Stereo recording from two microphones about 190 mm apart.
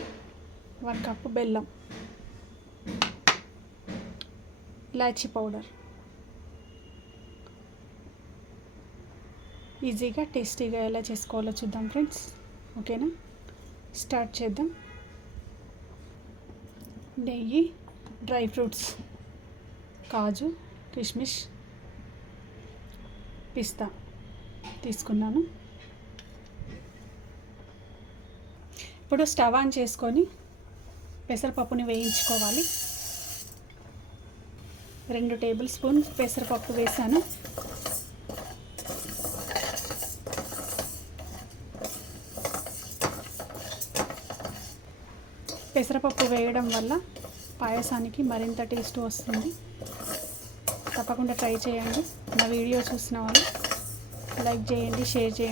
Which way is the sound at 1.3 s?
30° right (ahead or behind).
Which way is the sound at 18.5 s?
30° right (ahead or behind).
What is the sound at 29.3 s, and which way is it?
A woman's voice, 35° right (ahead or behind).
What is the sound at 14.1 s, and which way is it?
A woman's voice, 30° right (ahead or behind).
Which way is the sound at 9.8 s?
30° right (ahead or behind).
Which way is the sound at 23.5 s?
30° right (ahead or behind).